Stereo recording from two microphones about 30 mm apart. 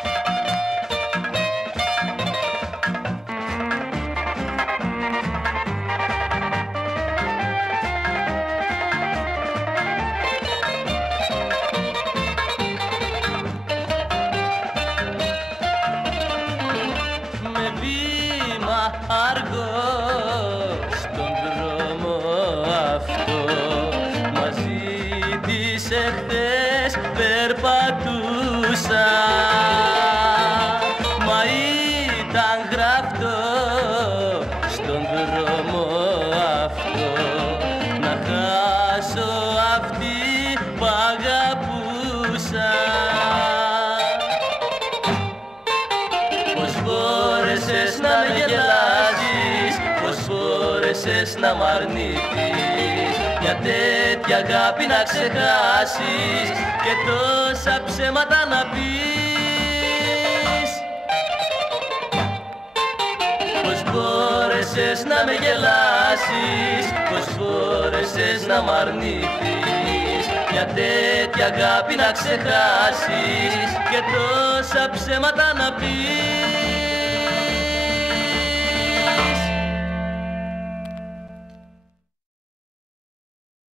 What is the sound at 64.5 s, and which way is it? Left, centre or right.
A capella, centre.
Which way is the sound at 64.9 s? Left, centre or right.
Centre.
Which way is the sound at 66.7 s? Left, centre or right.
Centre.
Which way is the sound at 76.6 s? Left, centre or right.
Centre.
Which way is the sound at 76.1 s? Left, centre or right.
Centre.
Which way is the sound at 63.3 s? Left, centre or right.
Centre.